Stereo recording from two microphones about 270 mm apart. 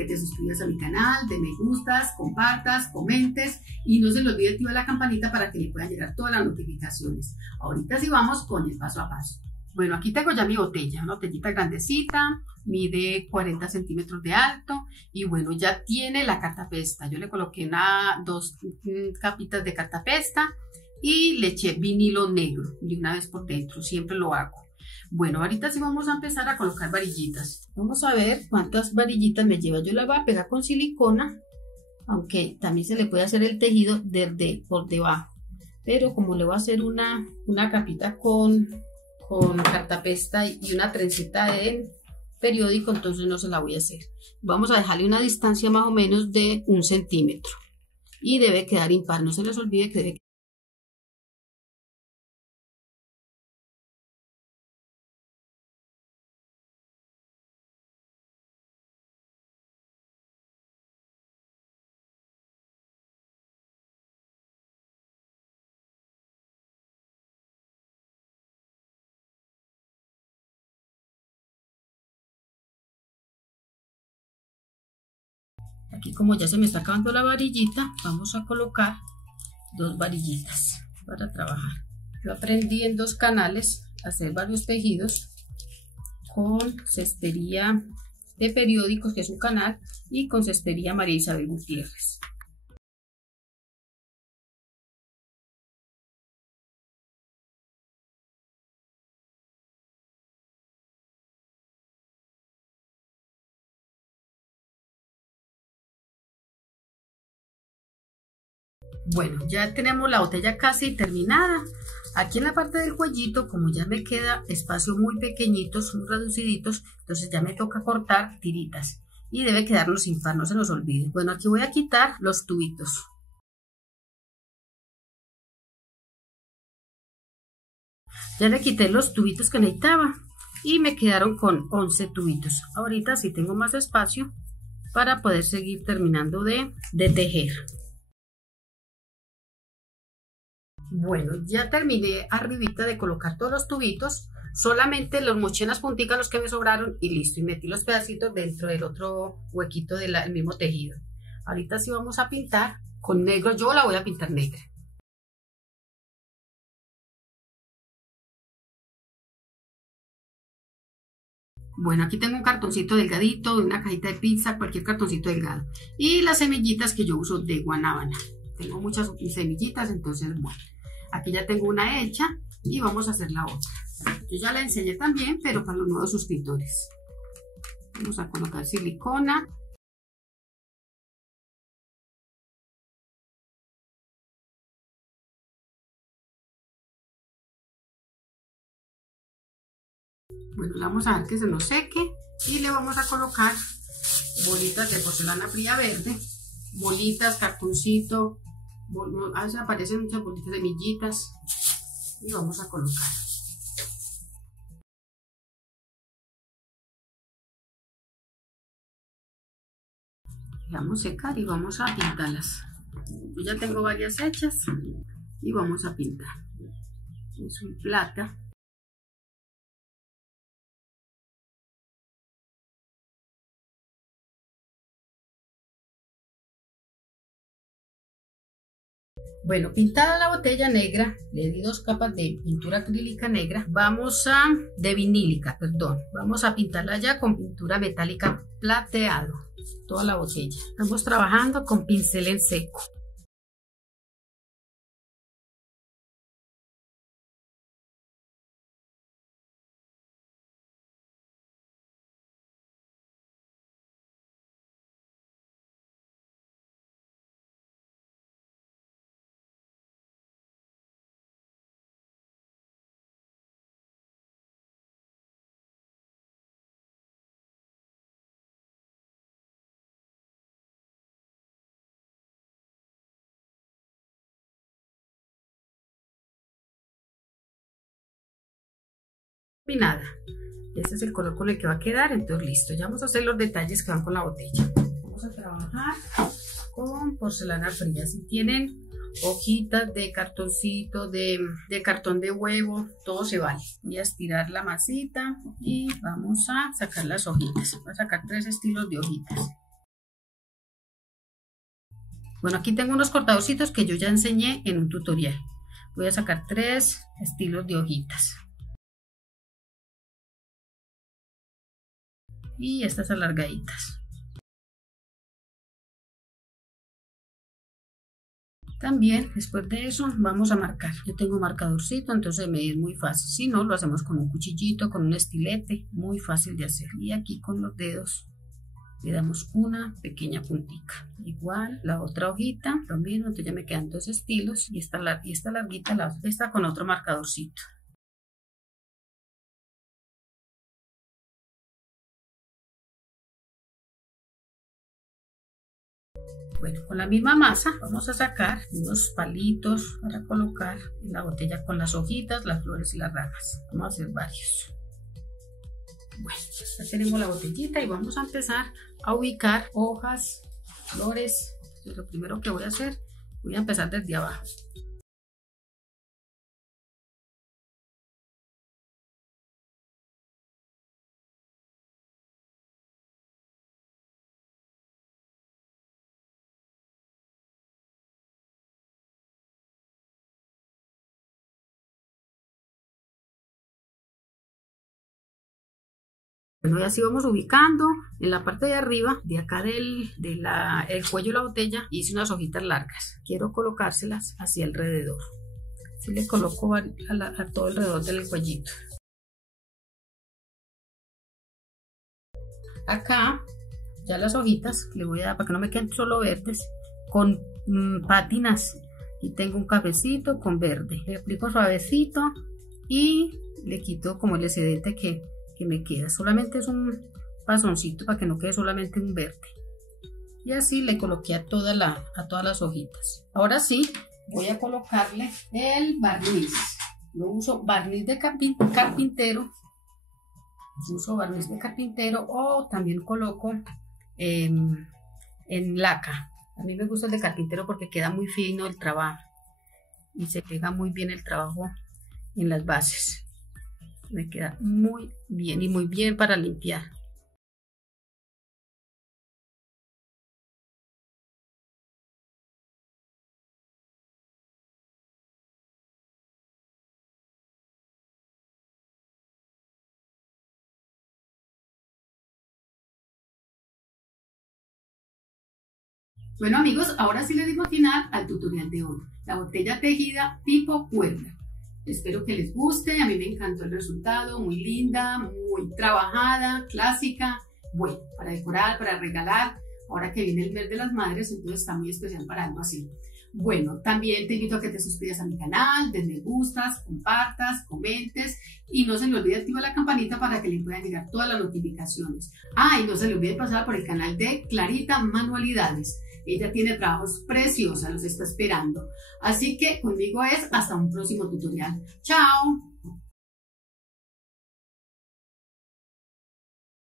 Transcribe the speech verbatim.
te suscribas a mi canal, de me gustas, compartas, comentes y no se les olvide activar la campanita para que le puedan llegar todas las notificaciones. Ahorita sí vamos con el paso a paso. Bueno, aquí tengo ya mi botella, una botellita grandecita, mide cuarenta centímetros de alto y bueno, ya tiene la cartapesta. Yo le coloqué una, dos capitas de cartapesta y le eché vinilo negro de una vez por dentro, siempre lo hago. Bueno, ahorita sí vamos a empezar a colocar varillitas. Vamos a ver cuántas varillitas me lleva. Yo la voy a pegar con silicona, aunque también se le puede hacer el tejido desde por debajo. Pero como le voy a hacer una, una capita con... con cartapesta y una trencita de periódico, entonces no se la voy a hacer. Vamos a dejarle una distancia más o menos de un centímetro y debe quedar impar, no se les olvide que debe Aquí, como ya se me está acabando la varillita, vamos a colocar dos varillitas para trabajar. Yo aprendí en dos canales a hacer varios tejidos con cestería de periódicos, que es un canal, y con cestería María Isabel Gutiérrez. Bueno, ya tenemos la botella casi terminada. Aquí en la parte del cuellito, como ya me queda espacio muy pequeñitos, muy reduciditos, entonces ya me toca cortar tiritas y debe quedarnos impar, no se nos olvide. Bueno, aquí voy a quitar los tubitos. Ya le quité los tubitos que necesitaba y me quedaron con once tubitos. Ahorita sí tengo más espacio para poder seguir terminando de, de tejer. Bueno, ya terminé arribita de colocar todos los tubitos, solamente los moché en las punticas, los que me sobraron y listo, y metí los pedacitos dentro del otro huequito del mismo tejido. Ahorita sí vamos a pintar con negro, yo la voy a pintar negra. Bueno, aquí tengo un cartoncito delgadito, de una cajita de pizza, cualquier cartoncito delgado, y las semillitas que yo uso de guanábana. Tengo muchas semillitas, entonces bueno, aquí ya tengo una hecha y vamos a hacer la otra. Yo ya la enseñé también, pero para los nuevos suscriptores. Vamos a colocar silicona. Bueno, le vamos a dejar que se nos seque y le vamos a colocar bolitas de porcelana fría verde, bolitas, cartoncito. A veces aparecen muchas bolitas de semillitas y vamos a colocar. Dejamos secar y vamos a pintarlas. Yo ya tengo varias hechas y vamos a pintar. Es un plata. Bueno, pintada la botella negra, le di dos capas de pintura acrílica negra, vamos a, de vinílica, perdón, vamos a pintarla ya con pintura metálica plateado, toda la botella. Estamos trabajando con pincel en seco. Nada, este es el color con el que va a quedar. Entonces listo, ya vamos a hacer los detalles que van con la botella. Vamos a trabajar con porcelana fría. Si tienen hojitas de cartoncito, de, de cartón de huevo, todo se vale. Voy a estirar la masita y vamos a sacar las hojitas. Voy a sacar tres estilos de hojitas. Bueno, aquí tengo unos cortadorcitos que yo ya enseñé en un tutorial. Voy a sacar tres estilos de hojitas. Y estas alargaditas. También después de eso vamos a marcar. Yo tengo marcadorcito, entonces me es muy fácil. Si no, lo hacemos con un cuchillito, con un estilete, muy fácil de hacer. Y aquí con los dedos le damos una pequeña puntica. Igual la otra hojita, lo mismo. Entonces ya me quedan dos estilos y esta, y esta larguita, la, esta con otro marcadorcito. Bueno, con la misma masa vamos a sacar unos palitos para colocar en la botella con las hojitas, las flores y las ramas. Vamos a hacer varios. Bueno, ya tenemos la botellita y vamos a empezar a ubicar hojas, flores. Entonces, lo primero que voy a hacer, voy a empezar desde abajo. Bueno, y así vamos ubicando en la parte de arriba, de acá del de la, el cuello de la botella, hice unas hojitas largas. Quiero colocárselas hacia alrededor. Así le coloco a, la, a todo alrededor del cuellito. Acá, ya las hojitas, le voy a dar para que no me queden solo verdes, con mmm, pátinas. Y tengo un cafecito con verde. Le aplico suavecito y le quito como el excedente que que me queda. Solamente es un pasoncito para que no quede solamente un verde. Y así le coloqué a, toda la, a todas las hojitas. Ahora sí, voy a colocarle el barniz. Yo uso barniz de carpintero. Uso barniz de carpintero o también coloco eh, en laca. A mí me gusta el de carpintero porque queda muy fino el trabajo. Y se pega muy bien el trabajo en las bases. Me queda muy bien y muy bien para limpiar. Bueno amigos, ahora sí le dimos final al tutorial de hoy. La botella tejida tipo cuerda. Espero que les guste, a mí me encantó el resultado, muy linda, muy trabajada, clásica, bueno, para decorar, para regalar, ahora que viene el mes de las madres, entonces está muy especial para algo así. Bueno, también te invito a que te suscribas a mi canal, des me gustas, compartas, comentes y no se le olvide activar la campanita para que le puedan llegar todas las notificaciones. Ah, y no se le olvide pasar por el canal de Clarita Manualidades. Ella tiene trabajos preciosos, los está esperando. Así que conmigo es hasta un próximo tutorial. ¡Chao!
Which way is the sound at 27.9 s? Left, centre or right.
Centre.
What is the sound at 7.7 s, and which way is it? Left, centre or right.
Speech, centre.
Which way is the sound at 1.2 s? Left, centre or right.
Centre.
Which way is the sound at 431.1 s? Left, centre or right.
Centre.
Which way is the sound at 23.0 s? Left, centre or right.
Centre.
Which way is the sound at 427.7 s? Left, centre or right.
Left.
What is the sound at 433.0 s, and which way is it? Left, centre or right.
Speech, centre.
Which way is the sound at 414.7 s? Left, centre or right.
Centre.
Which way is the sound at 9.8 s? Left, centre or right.
Centre.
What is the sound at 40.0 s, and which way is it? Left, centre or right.
A woman's voice, centre.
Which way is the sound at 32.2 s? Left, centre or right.
Left.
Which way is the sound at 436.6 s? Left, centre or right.
Centre.